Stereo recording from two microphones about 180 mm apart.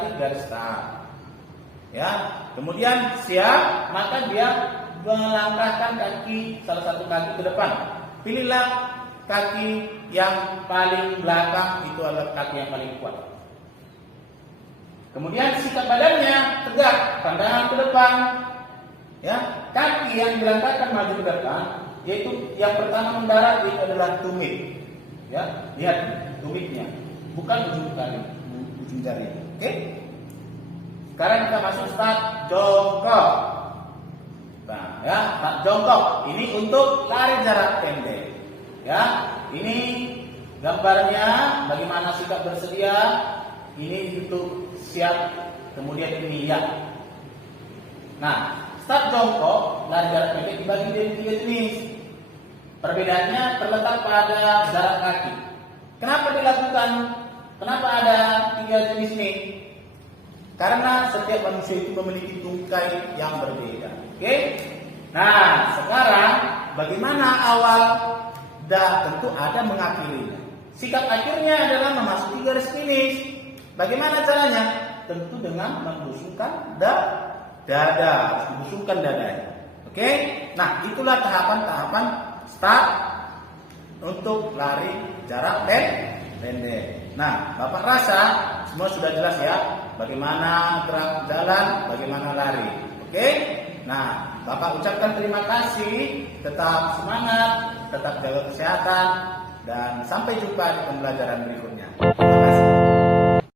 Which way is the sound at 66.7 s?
15° left (ahead or behind).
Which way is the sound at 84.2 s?
15° left (ahead or behind).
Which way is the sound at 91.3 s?
15° left (ahead or behind).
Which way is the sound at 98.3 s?
15° left (ahead or behind).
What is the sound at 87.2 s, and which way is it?
A man's voice, 20° left (ahead or behind).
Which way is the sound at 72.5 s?
15° left (ahead or behind).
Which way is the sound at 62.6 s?
20° left (ahead or behind).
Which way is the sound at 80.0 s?
10° left (ahead or behind).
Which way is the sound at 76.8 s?
15° left (ahead or behind).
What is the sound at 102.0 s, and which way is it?
Organ, centre (ahead or behind).